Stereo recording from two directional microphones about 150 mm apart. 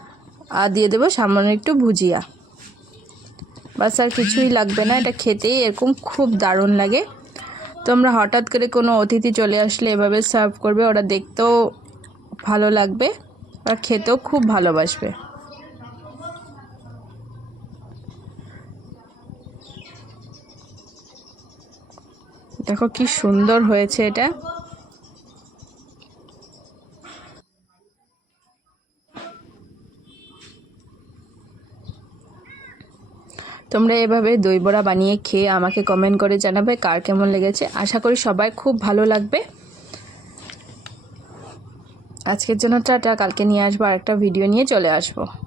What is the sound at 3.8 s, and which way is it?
Speech, 25° right (ahead or behind).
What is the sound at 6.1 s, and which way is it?
Speech, 25° right (ahead or behind).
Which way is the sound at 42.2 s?
30° right (ahead or behind).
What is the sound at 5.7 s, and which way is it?
Speech, 15° right (ahead or behind).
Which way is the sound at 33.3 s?
25° right (ahead or behind).